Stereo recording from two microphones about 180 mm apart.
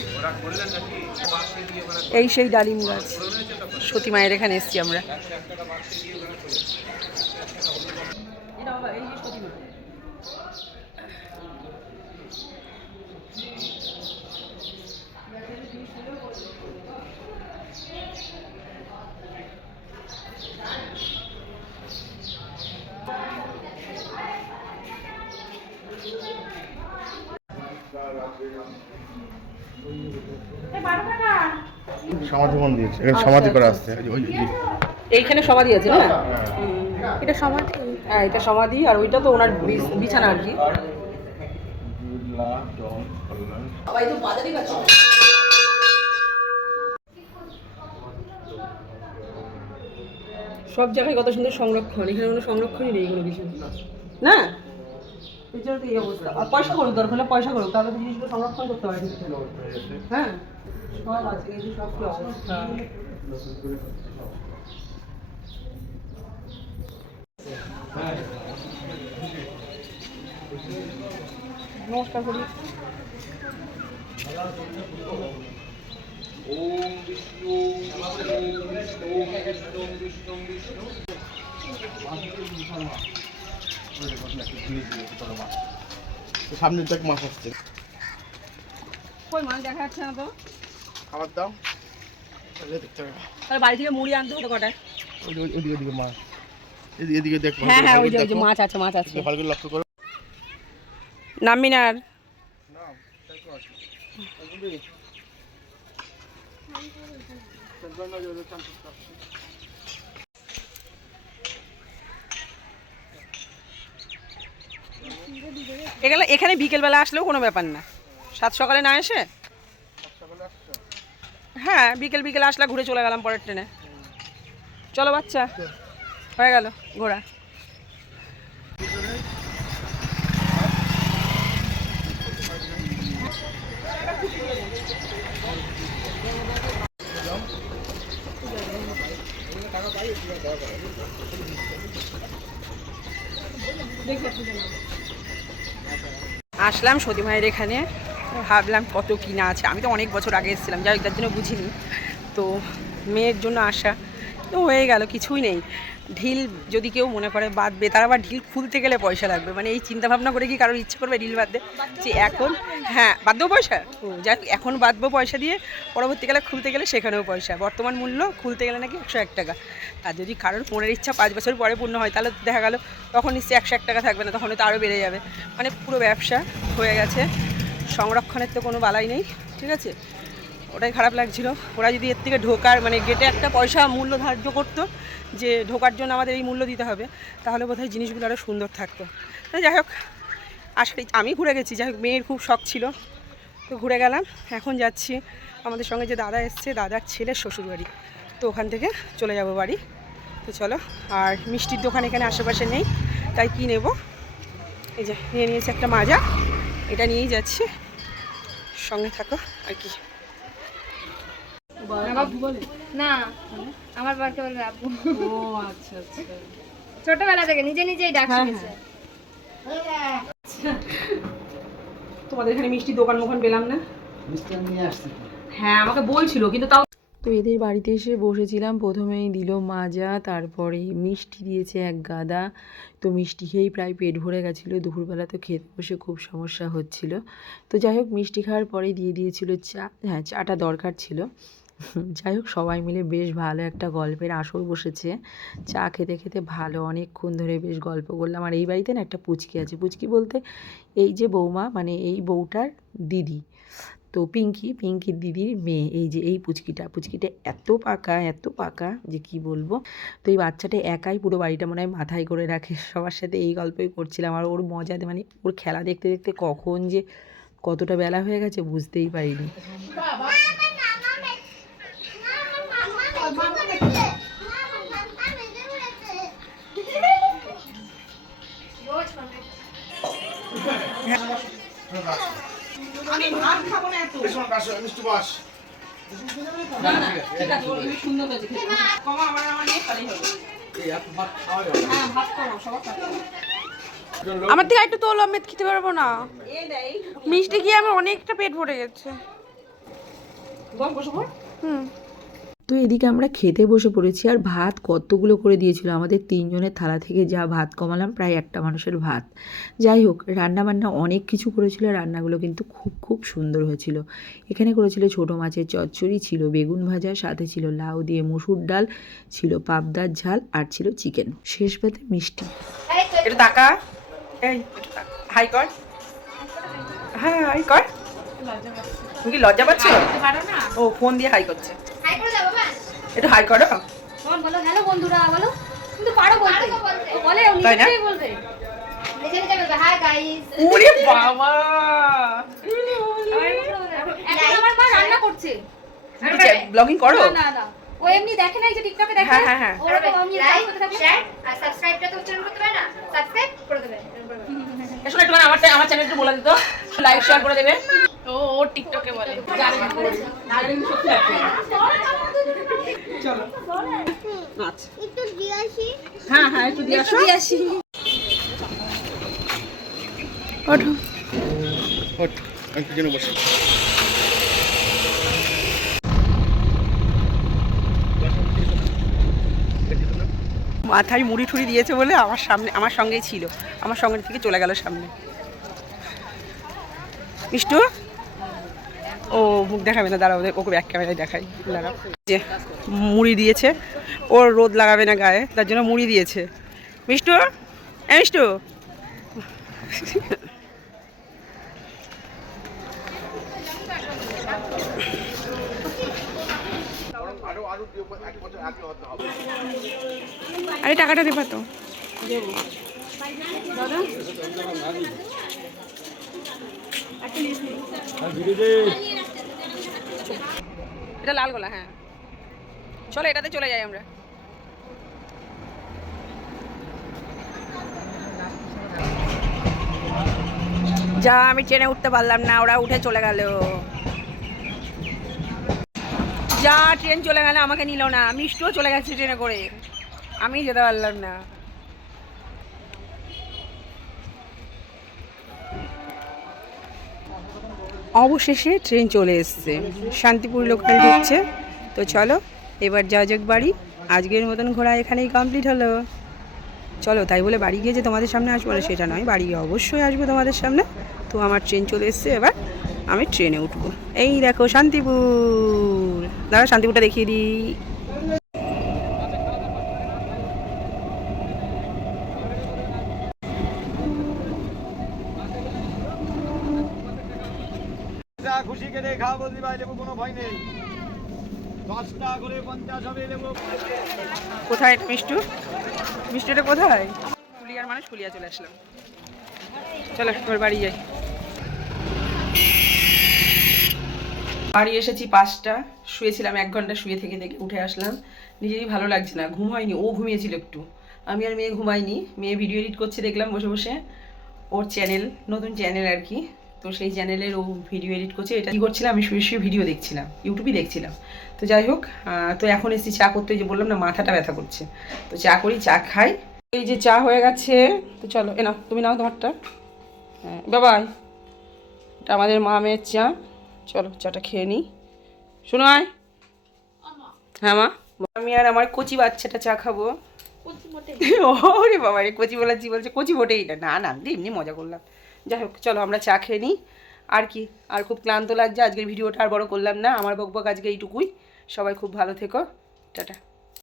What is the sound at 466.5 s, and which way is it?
Speech, 10° left (ahead or behind).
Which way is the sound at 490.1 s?
Centre (ahead or behind).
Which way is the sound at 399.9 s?
5° left (ahead or behind).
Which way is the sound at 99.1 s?
40° right (ahead or behind).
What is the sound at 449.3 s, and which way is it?
Speech, 15° left (ahead or behind).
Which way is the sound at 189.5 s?
Centre (ahead or behind).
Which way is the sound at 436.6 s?
15° left (ahead or behind).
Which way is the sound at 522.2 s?
5° left (ahead or behind).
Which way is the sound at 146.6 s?
5° left (ahead or behind).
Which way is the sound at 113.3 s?
5° left (ahead or behind).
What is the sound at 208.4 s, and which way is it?
Wind chime, centre (ahead or behind).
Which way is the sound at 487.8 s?
5° left (ahead or behind).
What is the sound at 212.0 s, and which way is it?
Speech, 5° right (ahead or behind).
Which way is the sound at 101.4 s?
Centre (ahead or behind).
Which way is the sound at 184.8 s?
Centre (ahead or behind).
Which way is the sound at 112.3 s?
15° right (ahead or behind).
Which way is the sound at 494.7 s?
Centre (ahead or behind).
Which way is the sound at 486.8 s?
30° left (ahead or behind).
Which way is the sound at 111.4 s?
50° right (ahead or behind).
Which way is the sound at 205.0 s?
5° left (ahead or behind).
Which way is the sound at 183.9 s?
45° left (ahead or behind).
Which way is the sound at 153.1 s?
5° left (ahead or behind).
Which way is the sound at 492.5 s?
65° right (ahead or behind).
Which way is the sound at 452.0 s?
15° left (ahead or behind).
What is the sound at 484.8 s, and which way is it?
Speech, 10° left (ahead or behind).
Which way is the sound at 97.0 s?
75° right (ahead or behind).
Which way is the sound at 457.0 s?
20° left (ahead or behind).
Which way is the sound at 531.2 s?
Centre (ahead or behind).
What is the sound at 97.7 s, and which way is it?
Speech, 45° left (ahead or behind).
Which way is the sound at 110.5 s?
70° right (ahead or behind).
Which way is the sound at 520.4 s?
10° left (ahead or behind).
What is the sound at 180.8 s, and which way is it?
Speech, centre (ahead or behind).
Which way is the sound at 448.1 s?
15° left (ahead or behind).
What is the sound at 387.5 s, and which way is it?
Speech, centre (ahead or behind).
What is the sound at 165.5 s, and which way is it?
Speech, 5° left (ahead or behind).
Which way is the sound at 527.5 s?
5° left (ahead or behind).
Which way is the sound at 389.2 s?
Centre (ahead or behind).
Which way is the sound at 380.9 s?
10° left (ahead or behind).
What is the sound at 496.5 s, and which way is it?
Speech, centre (ahead or behind).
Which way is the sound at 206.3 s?
45° left (ahead or behind).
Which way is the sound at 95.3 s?
60° right (ahead or behind).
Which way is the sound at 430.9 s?
15° left (ahead or behind).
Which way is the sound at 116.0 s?
5° left (ahead or behind).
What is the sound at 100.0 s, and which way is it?
Children playing, 75° right (ahead or behind).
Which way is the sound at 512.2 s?
Centre (ahead or behind).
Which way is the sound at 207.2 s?
5° left (ahead or behind).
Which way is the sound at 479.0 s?
15° right (ahead or behind).